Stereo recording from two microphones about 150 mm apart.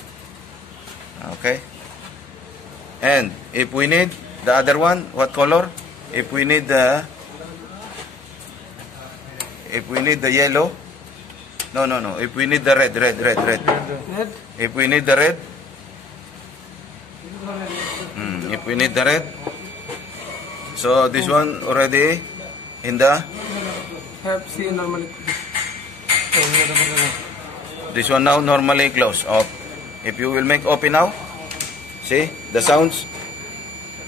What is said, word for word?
Okay? And if we need the other one, what color? If we need the if we need the yellow, no, no, no. If we need the red, red, red, red. Red. If we need the red, hmm, if we need the red, so this one already in the Pepsi normally. This one now normally close. Oh, if you will make open now, see the sounds.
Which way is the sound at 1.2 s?
10° right (ahead or behind).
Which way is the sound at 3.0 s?
10° right (ahead or behind).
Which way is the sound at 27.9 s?
5° right (ahead or behind).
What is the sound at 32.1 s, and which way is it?
Speech, 5° right (ahead or behind).